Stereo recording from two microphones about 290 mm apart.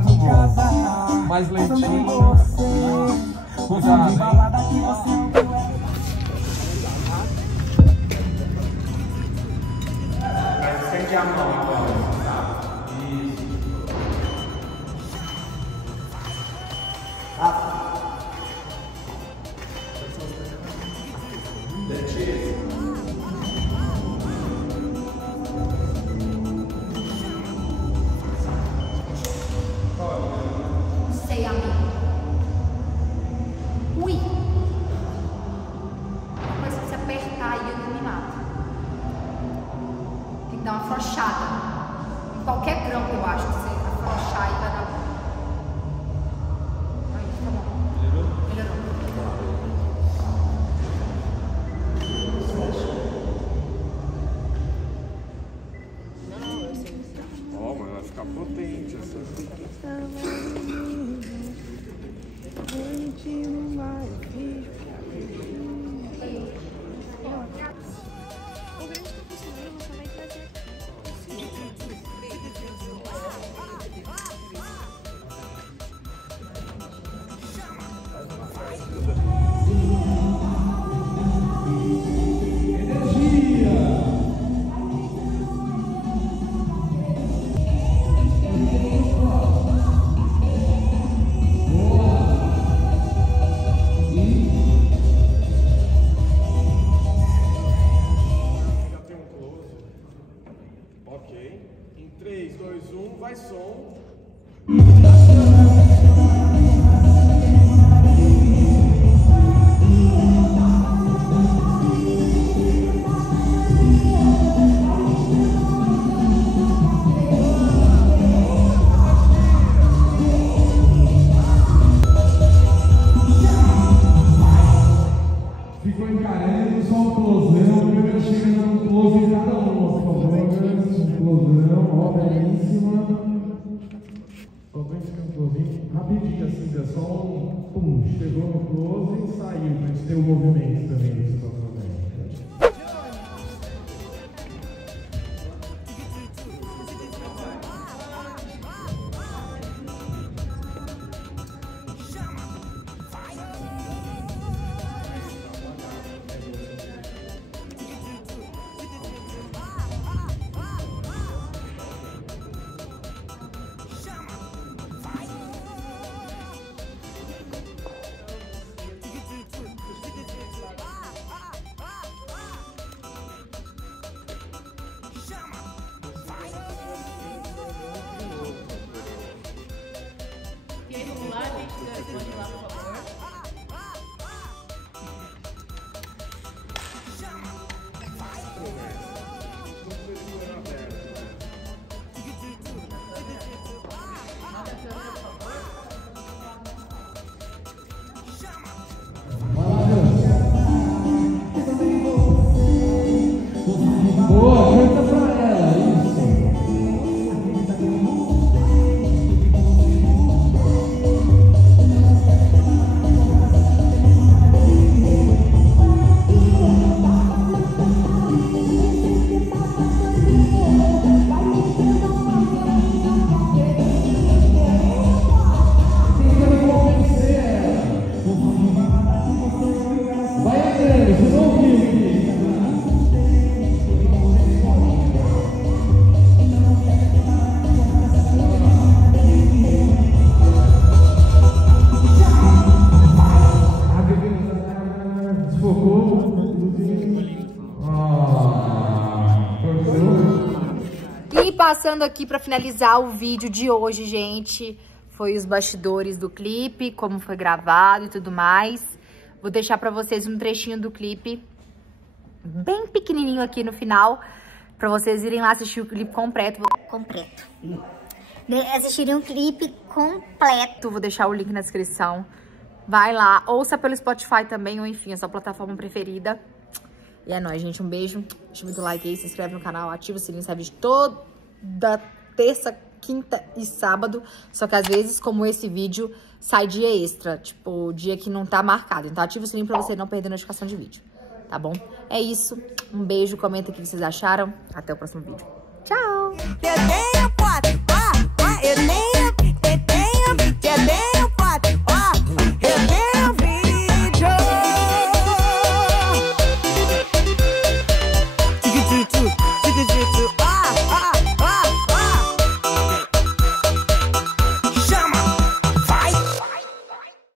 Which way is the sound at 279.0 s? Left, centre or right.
Centre.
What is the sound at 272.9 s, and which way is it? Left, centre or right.
A woman's voice, centre.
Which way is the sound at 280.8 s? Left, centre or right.
Centre.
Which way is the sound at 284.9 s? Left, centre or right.
Centre.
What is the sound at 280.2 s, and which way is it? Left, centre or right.
A woman's voice, centre.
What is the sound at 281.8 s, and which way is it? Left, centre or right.
A woman's voice, centre.